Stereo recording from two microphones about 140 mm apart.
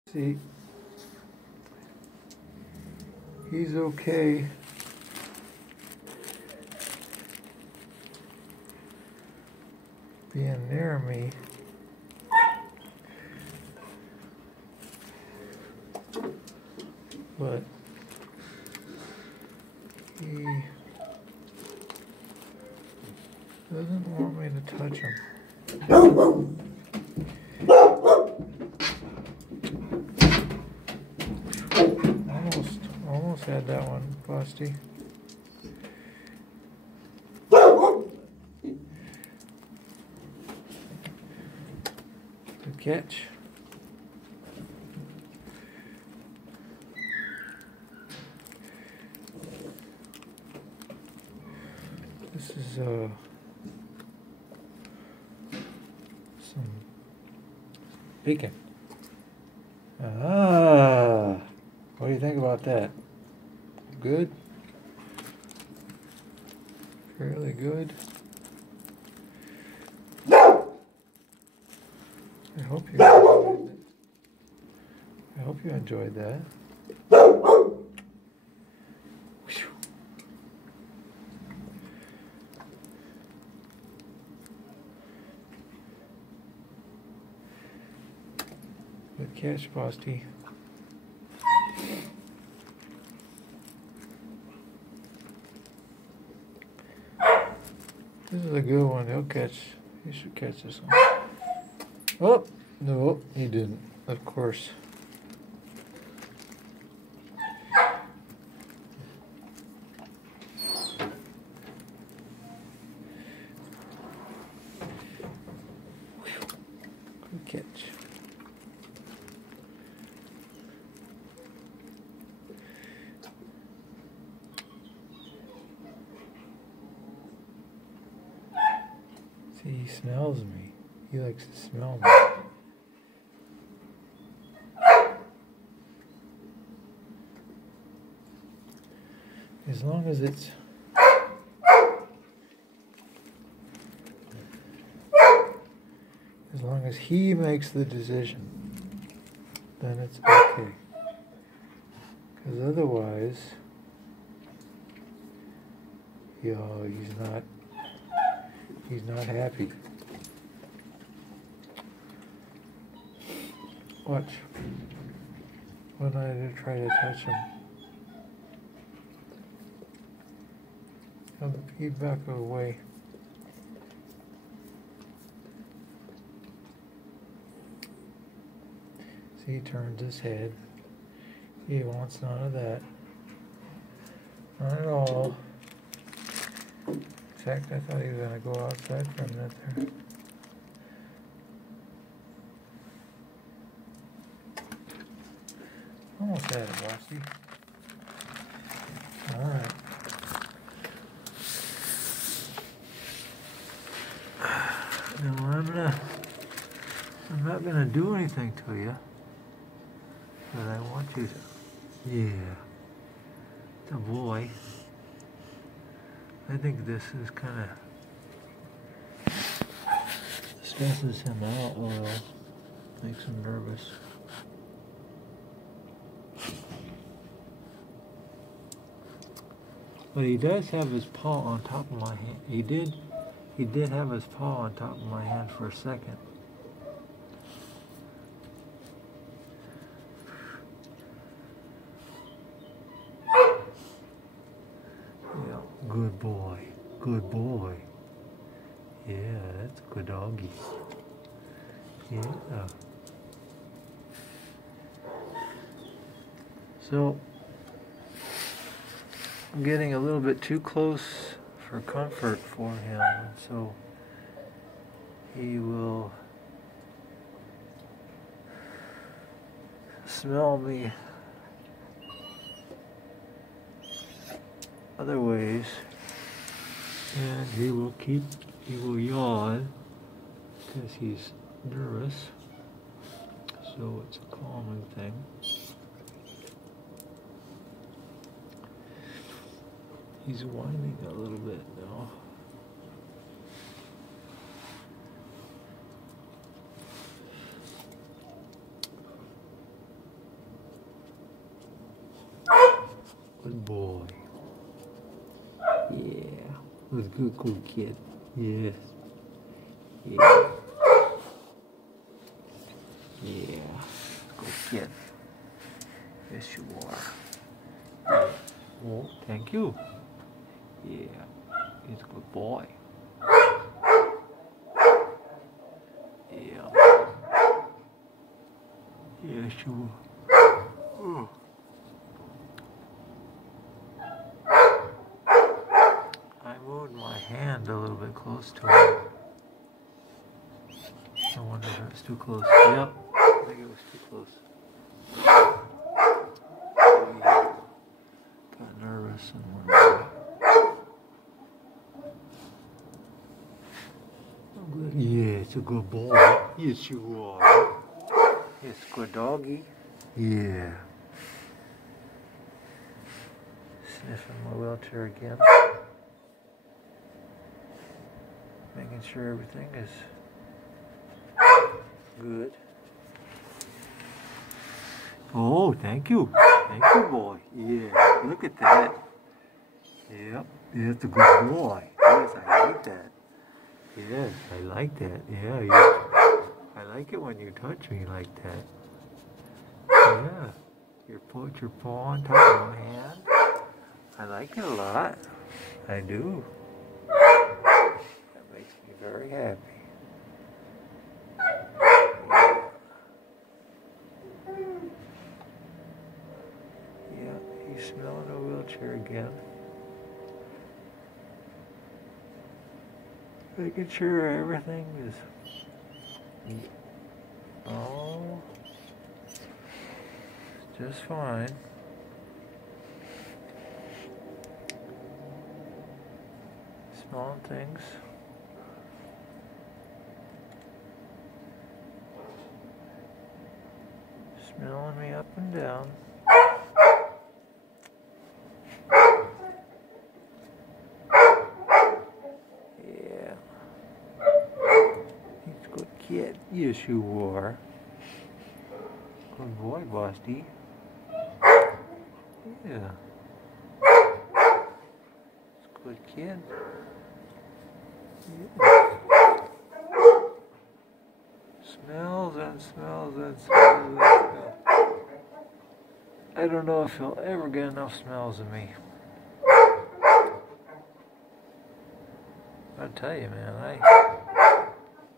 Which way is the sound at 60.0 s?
40° right (ahead or behind).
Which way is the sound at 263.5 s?
30° left (ahead or behind).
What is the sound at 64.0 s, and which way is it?
Speech, 40° right (ahead or behind).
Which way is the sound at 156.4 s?
25° right (ahead or behind).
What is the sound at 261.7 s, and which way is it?
Speech, 5° right (ahead or behind).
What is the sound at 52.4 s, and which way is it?
Speech, 30° right (ahead or behind).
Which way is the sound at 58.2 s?
45° right (ahead or behind).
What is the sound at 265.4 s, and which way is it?
Speech, 20° left (ahead or behind).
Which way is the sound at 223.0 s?
50° right (ahead or behind).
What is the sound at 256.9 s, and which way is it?
Speech, 15° right (ahead or behind).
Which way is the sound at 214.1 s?
Centre (ahead or behind).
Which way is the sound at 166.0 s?
25° right (ahead or behind).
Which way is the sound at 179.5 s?
30° right (ahead or behind).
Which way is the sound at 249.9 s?
15° right (ahead or behind).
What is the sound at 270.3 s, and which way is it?
Speech, 20° left (ahead or behind).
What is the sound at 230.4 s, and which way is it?
Speech, 30° right (ahead or behind).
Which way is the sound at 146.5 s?
30° right (ahead or behind).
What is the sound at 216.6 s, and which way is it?
Speech, centre (ahead or behind).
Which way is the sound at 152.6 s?
25° right (ahead or behind).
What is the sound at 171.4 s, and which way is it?
Speech, 25° right (ahead or behind).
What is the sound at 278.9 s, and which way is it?
Speech, centre (ahead or behind).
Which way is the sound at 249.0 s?
20° right (ahead or behind).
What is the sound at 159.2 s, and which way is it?
Speech, 30° right (ahead or behind).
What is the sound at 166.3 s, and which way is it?
Speech, 25° right (ahead or behind).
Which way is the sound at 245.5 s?
20° right (ahead or behind).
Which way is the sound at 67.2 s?
25° right (ahead or behind).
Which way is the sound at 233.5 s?
25° right (ahead or behind).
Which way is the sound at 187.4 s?
20° right (ahead or behind).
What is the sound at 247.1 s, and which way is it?
Speech, 20° right (ahead or behind).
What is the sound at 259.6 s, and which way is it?
Speech, centre (ahead or behind).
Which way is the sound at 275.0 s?
15° left (ahead or behind).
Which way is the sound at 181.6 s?
35° right (ahead or behind).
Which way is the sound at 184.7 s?
25° right (ahead or behind).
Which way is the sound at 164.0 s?
30° right (ahead or behind).